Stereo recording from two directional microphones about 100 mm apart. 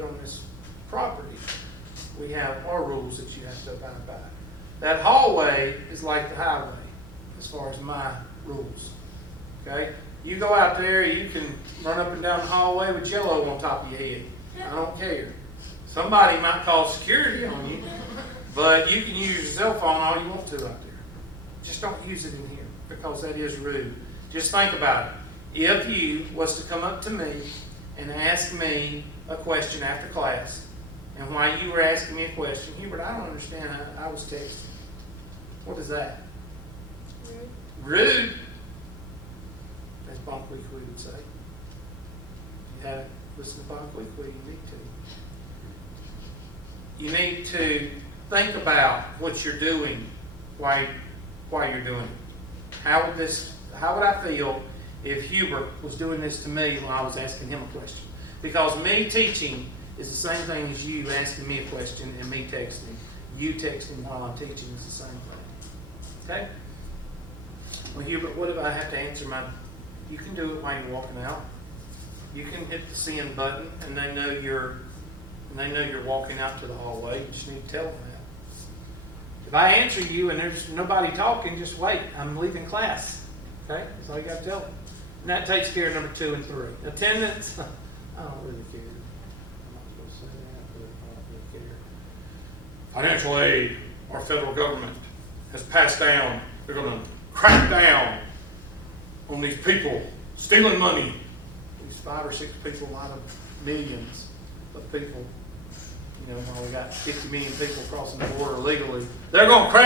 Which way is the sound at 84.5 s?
45° right (ahead or behind).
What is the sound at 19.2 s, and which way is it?
Speech, 20° right (ahead or behind).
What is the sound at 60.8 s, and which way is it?
Speech, 45° right (ahead or behind).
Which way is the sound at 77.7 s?
35° right (ahead or behind).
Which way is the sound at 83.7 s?
35° right (ahead or behind).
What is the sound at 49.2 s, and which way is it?
A man's voice, 45° right (ahead or behind).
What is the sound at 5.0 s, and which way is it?
A man's voice, 45° right (ahead or behind).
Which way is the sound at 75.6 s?
40° right (ahead or behind).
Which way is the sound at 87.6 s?
30° right (ahead or behind).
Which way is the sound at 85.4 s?
20° right (ahead or behind).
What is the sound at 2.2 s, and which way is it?
A man's voice, 40° right (ahead or behind).